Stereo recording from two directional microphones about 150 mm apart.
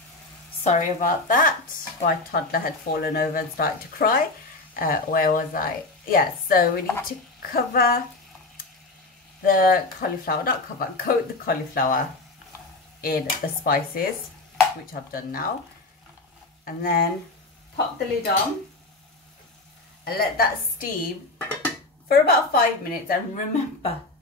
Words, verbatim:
Sorry about that. My toddler had fallen over and started to cry. Uh, where was I? Yeah, so we need to cover the cauliflower, not cover, coat the cauliflower in the spices, which I've done now. And then pop the lid on and let that steam for about five minutes. And remember,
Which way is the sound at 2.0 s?
85° left.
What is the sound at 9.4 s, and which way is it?
Speech, 80° left.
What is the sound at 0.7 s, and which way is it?
A woman's voice, 60° left (ahead or behind).